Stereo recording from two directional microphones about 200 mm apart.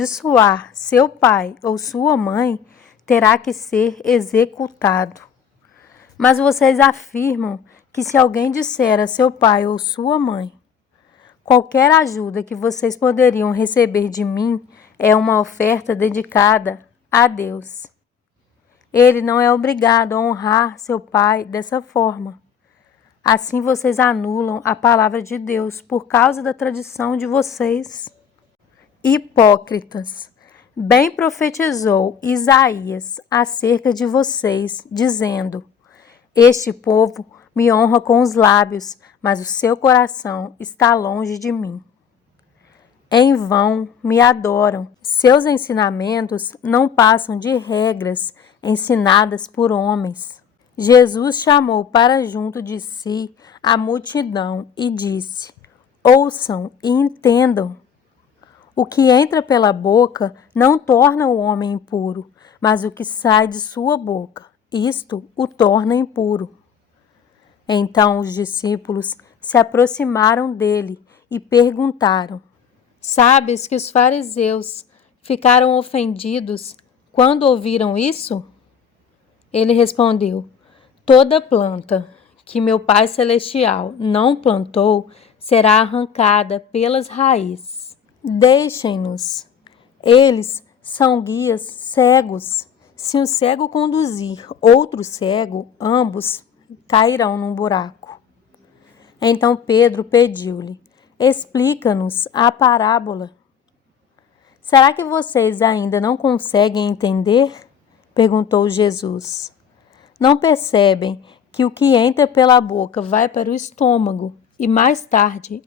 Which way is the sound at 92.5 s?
15° left (ahead or behind).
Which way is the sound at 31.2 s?
Centre (ahead or behind).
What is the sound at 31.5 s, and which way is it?
A woman's voice, 15° left (ahead or behind).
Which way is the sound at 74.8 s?
30° left (ahead or behind).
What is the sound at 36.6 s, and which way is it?
A woman's voice, 15° left (ahead or behind).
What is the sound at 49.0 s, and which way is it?
A woman's voice, 20° left (ahead or behind).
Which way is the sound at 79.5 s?
30° left (ahead or behind).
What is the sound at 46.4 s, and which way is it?
A woman's voice, 10° left (ahead or behind).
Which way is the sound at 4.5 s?
20° left (ahead or behind).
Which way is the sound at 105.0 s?
10° left (ahead or behind).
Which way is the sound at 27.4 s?
Centre (ahead or behind).